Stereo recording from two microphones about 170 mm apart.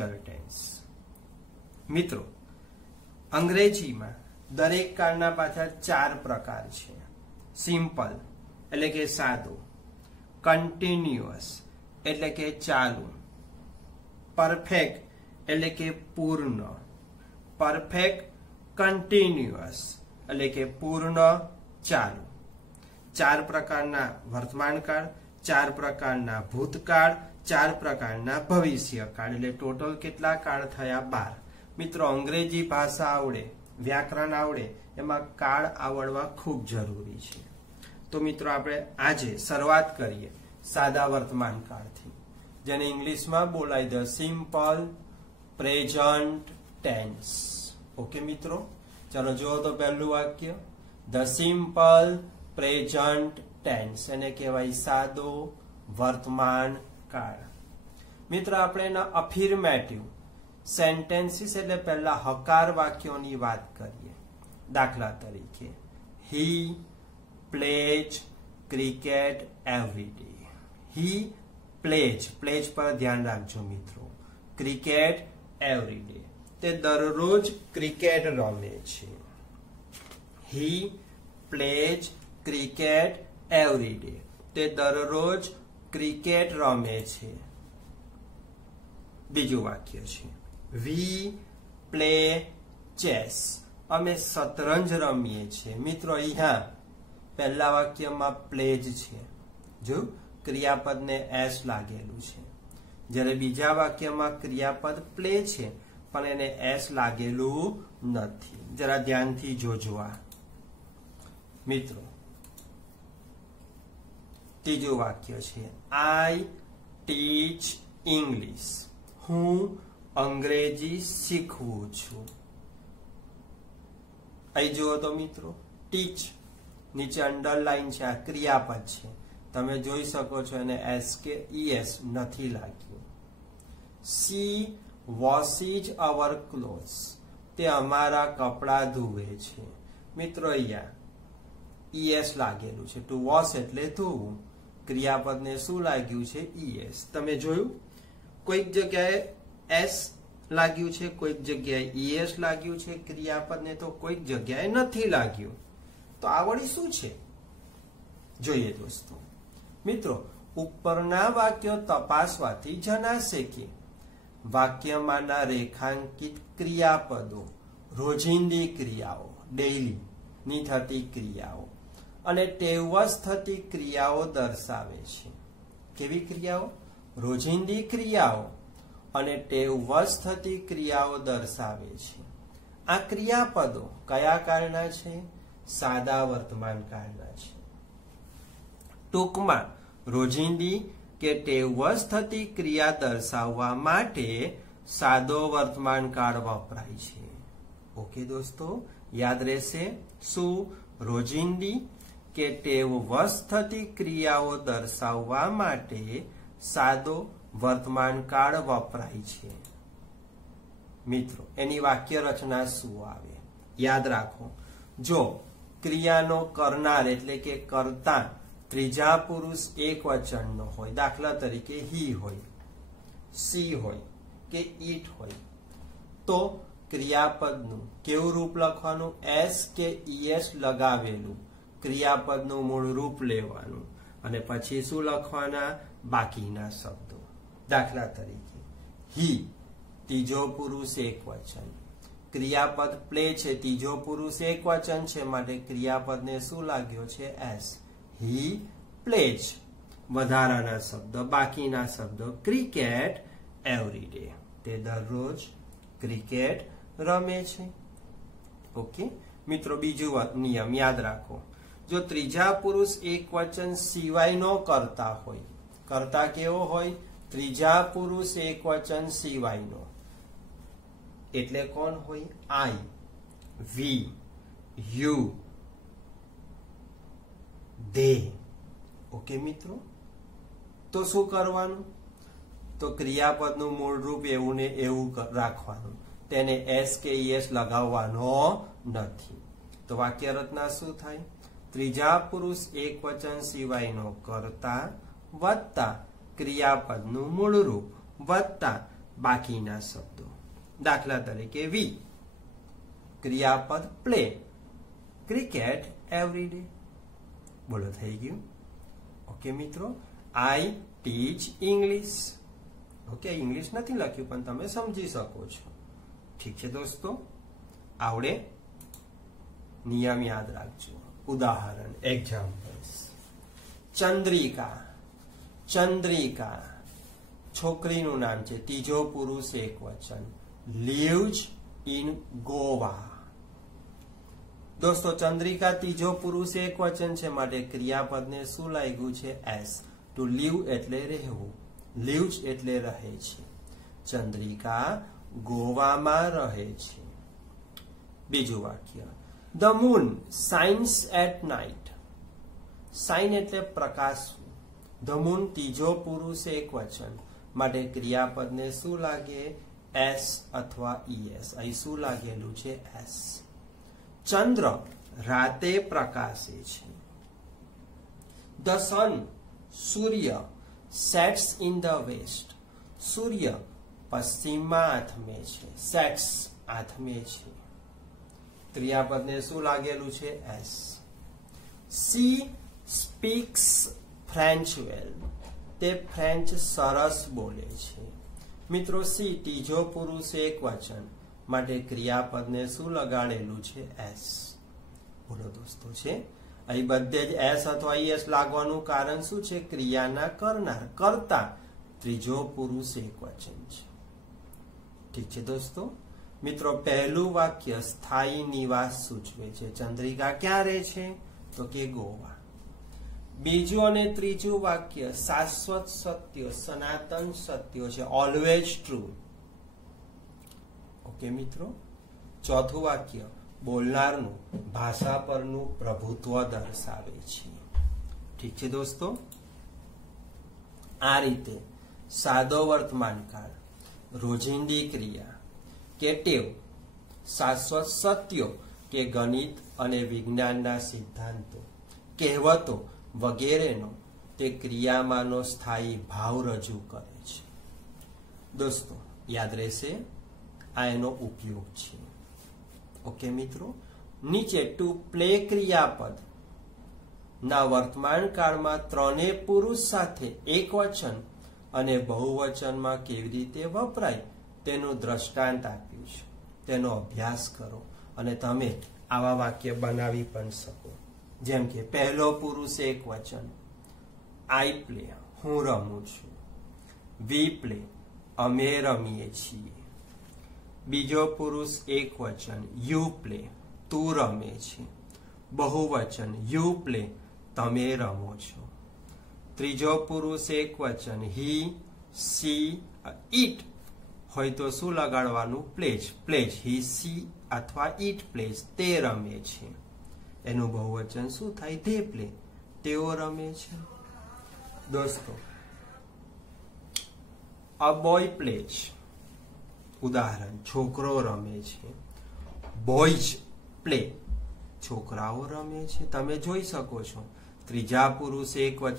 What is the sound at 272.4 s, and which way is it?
A woman's voice, 20° right (ahead or behind).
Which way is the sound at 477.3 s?
15° right (ahead or behind).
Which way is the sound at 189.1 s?
Centre (ahead or behind).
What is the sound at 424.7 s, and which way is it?
Speech, 35° right (ahead or behind).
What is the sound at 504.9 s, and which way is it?
A man's voice, 15° right (ahead or behind).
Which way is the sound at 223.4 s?
20° right (ahead or behind).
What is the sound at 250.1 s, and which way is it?
A man's voice, 10° left (ahead or behind).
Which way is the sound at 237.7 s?
10° right (ahead or behind).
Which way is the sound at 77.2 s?
10° left (ahead or behind).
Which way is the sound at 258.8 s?
15° right (ahead or behind).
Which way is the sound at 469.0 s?
10° right (ahead or behind).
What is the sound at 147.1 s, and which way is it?
A man's voice, centre (ahead or behind).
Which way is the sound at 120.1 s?
15° right (ahead or behind).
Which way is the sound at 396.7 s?
20° right (ahead or behind).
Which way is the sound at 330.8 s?
25° right (ahead or behind).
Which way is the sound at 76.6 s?
5° right (ahead or behind).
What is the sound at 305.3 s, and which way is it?
Speech, 10° right (ahead or behind).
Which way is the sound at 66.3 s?
15° right (ahead or behind).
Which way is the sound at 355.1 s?
25° right (ahead or behind).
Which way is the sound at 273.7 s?
10° right (ahead or behind).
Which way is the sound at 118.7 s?
15° right (ahead or behind).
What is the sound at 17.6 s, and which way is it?
Speech, 5° right (ahead or behind).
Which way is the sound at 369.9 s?
30° right (ahead or behind).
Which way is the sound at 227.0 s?
25° right (ahead or behind).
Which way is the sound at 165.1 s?
20° right (ahead or behind).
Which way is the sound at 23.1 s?
Centre (ahead or behind).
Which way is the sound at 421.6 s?
30° right (ahead or behind).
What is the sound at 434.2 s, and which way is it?
Speech, 25° right (ahead or behind).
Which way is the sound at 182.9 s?
20° right (ahead or behind).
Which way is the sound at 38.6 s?
Centre (ahead or behind).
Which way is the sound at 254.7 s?
15° right (ahead or behind).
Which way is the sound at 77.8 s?
5° right (ahead or behind).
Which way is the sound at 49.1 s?
25° right (ahead or behind).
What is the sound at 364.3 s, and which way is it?
Speech, 20° right (ahead or behind).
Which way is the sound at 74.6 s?
15° right (ahead or behind).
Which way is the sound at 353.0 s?
20° right (ahead or behind).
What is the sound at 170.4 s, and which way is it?
Speech, 20° right (ahead or behind).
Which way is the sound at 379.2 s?
15° right (ahead or behind).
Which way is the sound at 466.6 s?
25° right (ahead or behind).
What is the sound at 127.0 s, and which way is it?
A man's voice, 20° right (ahead or behind).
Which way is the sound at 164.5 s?
20° right (ahead or behind).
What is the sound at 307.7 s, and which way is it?
A man's voice, 15° right (ahead or behind).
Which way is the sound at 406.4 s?
20° right (ahead or behind).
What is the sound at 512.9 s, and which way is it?
Speech, centre (ahead or behind).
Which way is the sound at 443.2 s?
25° right (ahead or behind).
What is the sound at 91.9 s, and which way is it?
A man's voice, 15° right (ahead or behind).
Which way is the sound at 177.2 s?
30° right (ahead or behind).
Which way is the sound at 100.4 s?
20° right (ahead or behind).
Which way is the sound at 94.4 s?
10° right (ahead or behind).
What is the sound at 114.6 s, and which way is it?
A man's voice, 20° right (ahead or behind).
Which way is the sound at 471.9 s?
20° right (ahead or behind).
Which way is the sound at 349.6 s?
20° right (ahead or behind).